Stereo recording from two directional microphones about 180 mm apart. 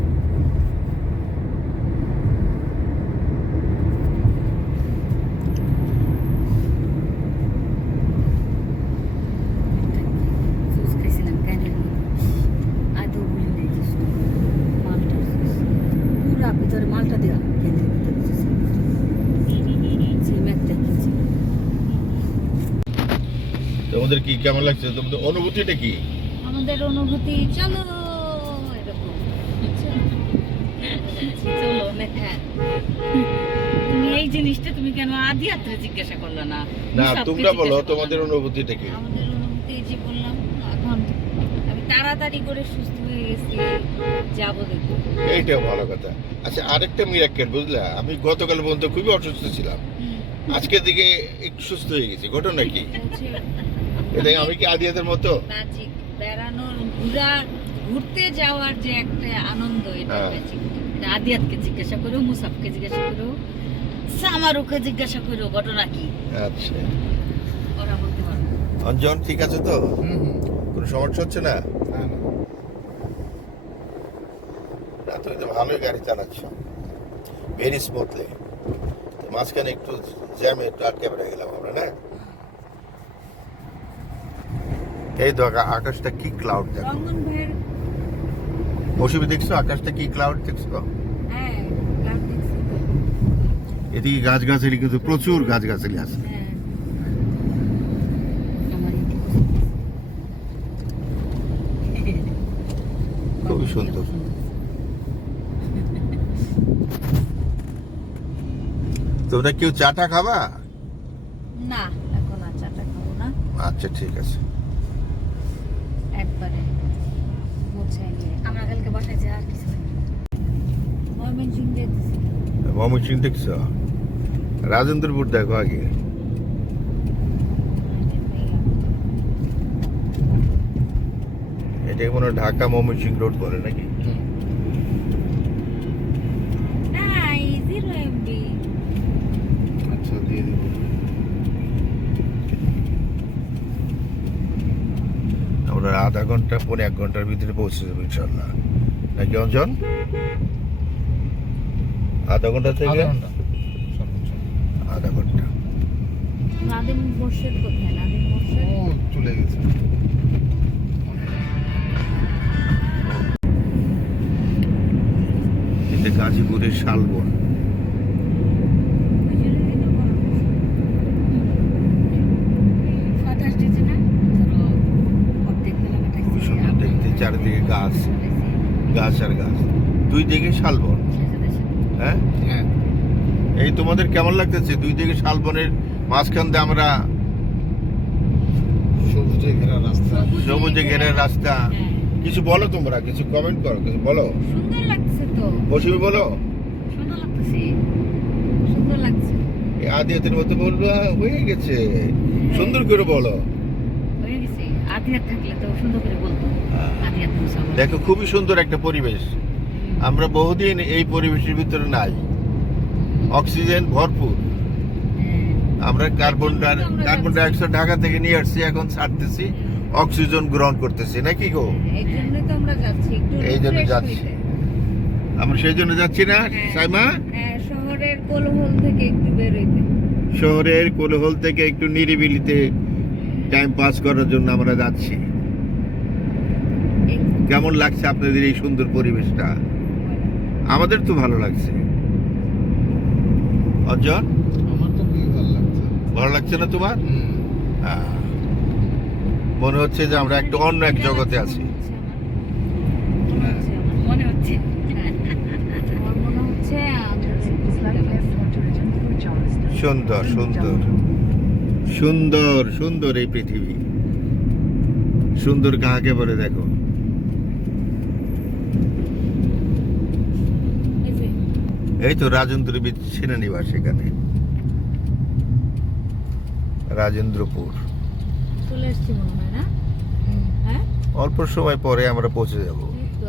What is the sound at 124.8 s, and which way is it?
Speech, 15° right (ahead or behind).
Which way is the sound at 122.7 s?
15° right (ahead or behind).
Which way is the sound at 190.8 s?
10° right (ahead or behind).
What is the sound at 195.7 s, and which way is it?
Speech, 50° right (ahead or behind).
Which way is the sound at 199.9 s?
45° right (ahead or behind).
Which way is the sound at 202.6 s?
45° right (ahead or behind).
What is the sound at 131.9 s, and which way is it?
Speech, 20° right (ahead or behind).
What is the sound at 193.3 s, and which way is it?
Speech, 50° right (ahead or behind).